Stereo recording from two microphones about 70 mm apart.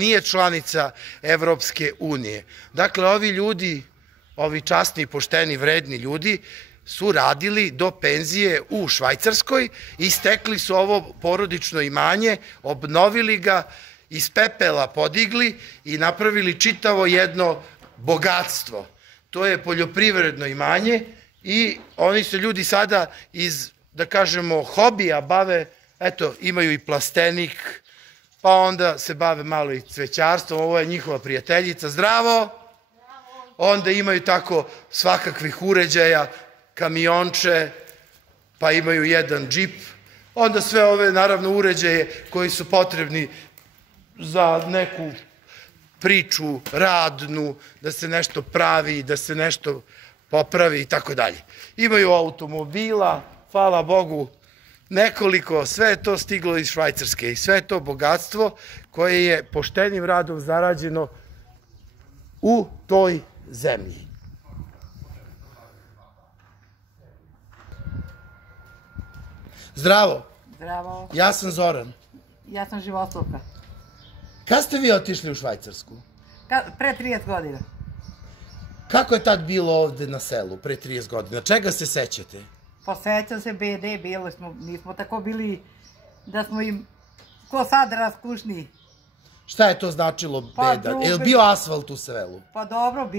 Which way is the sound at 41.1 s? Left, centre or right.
Left.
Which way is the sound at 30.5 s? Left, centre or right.
Left.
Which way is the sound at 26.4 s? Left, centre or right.
Left.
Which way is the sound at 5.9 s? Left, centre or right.
Left.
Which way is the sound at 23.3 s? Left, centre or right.
Left.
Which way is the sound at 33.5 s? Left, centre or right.
Left.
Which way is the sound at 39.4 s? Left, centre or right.
Left.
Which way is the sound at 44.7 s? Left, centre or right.
Left.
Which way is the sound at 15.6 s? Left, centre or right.
Left.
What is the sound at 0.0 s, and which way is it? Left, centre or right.
A man's voice, left.